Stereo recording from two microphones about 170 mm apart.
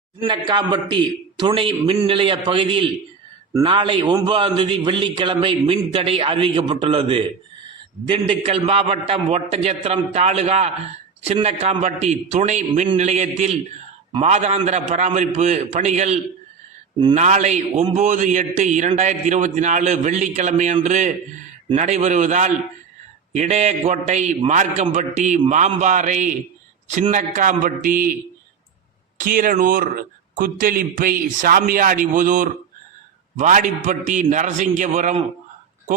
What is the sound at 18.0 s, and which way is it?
A man's voice, 45° right (ahead or behind).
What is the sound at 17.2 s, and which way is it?
A man's voice, 45° right (ahead or behind).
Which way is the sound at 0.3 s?
25° right (ahead or behind).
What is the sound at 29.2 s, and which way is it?
A man's voice, 55° right (ahead or behind).